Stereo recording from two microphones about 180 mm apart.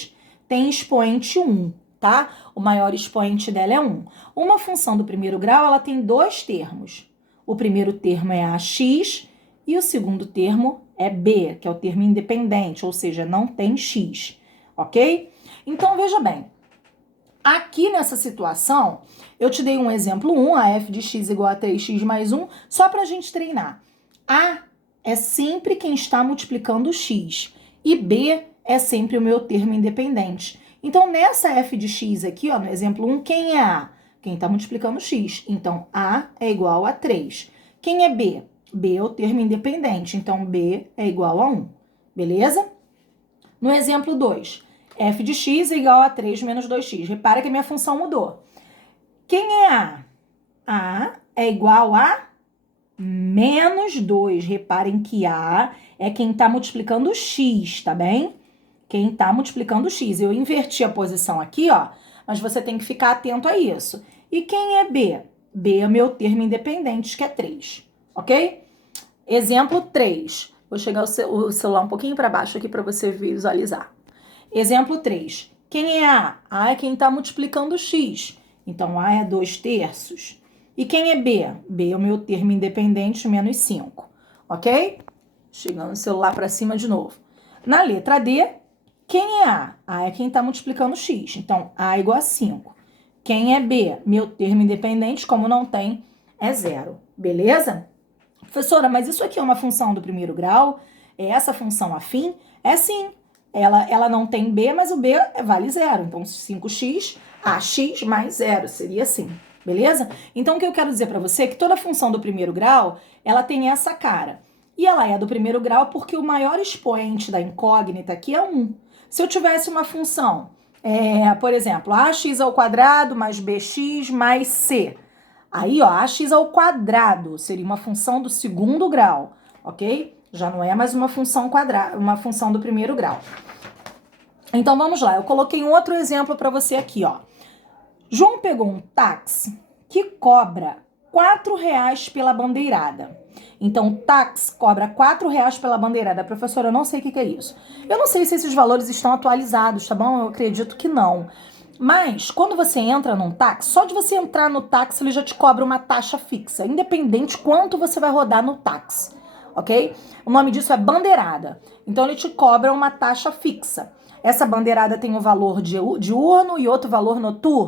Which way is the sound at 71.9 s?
20° right (ahead or behind).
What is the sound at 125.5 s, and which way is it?
Speech, 25° right (ahead or behind).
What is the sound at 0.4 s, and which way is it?
A woman's voice, 45° right (ahead or behind).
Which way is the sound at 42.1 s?
30° right (ahead or behind).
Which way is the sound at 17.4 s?
30° right (ahead or behind).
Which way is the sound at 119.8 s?
25° right (ahead or behind).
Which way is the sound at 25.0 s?
35° right (ahead or behind).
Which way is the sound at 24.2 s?
35° right (ahead or behind).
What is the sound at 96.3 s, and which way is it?
A woman's voice, 20° right (ahead or behind).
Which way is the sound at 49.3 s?
35° right (ahead or behind).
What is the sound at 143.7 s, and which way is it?
Speech, 30° right (ahead or behind).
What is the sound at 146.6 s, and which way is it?
Speech, 25° right (ahead or behind).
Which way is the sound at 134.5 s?
30° right (ahead or behind).